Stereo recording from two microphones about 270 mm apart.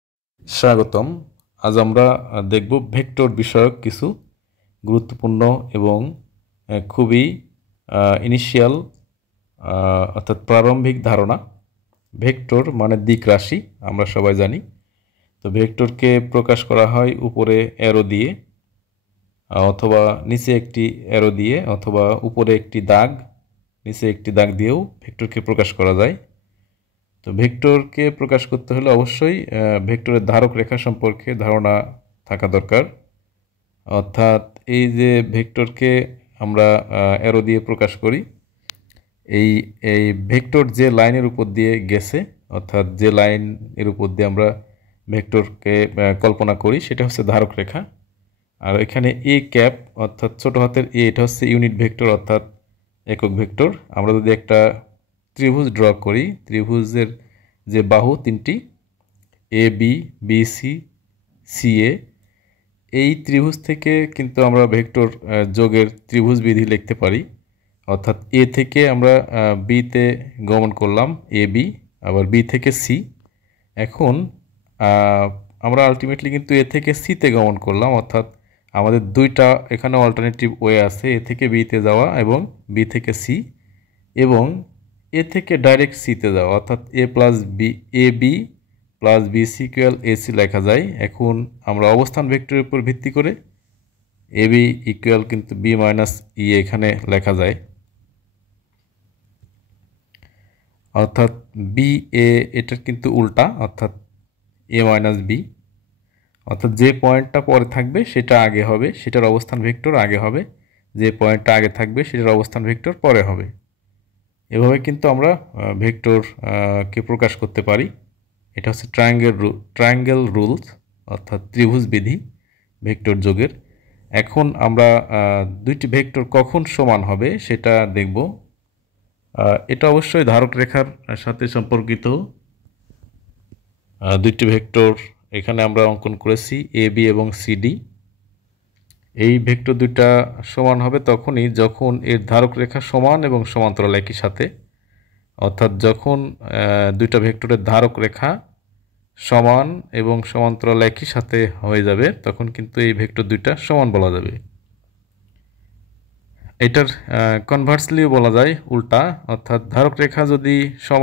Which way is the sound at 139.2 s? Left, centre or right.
Left.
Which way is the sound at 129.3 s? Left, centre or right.
Left.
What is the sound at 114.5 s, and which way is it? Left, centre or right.
Speech, left.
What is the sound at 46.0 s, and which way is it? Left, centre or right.
Speech, left.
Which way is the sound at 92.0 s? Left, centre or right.
Left.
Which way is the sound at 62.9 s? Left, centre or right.
Left.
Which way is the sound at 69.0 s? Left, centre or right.
Left.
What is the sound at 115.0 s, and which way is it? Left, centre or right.
Speech, left.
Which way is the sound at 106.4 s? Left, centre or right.
Left.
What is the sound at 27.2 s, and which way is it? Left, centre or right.
Speech, left.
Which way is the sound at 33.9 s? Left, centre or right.
Left.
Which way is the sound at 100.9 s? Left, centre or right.
Left.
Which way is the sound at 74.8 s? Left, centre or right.
Left.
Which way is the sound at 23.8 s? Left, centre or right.
Left.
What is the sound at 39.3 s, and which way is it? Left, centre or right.
Speech, left.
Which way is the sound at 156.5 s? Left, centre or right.
Left.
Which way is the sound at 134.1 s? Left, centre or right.
Left.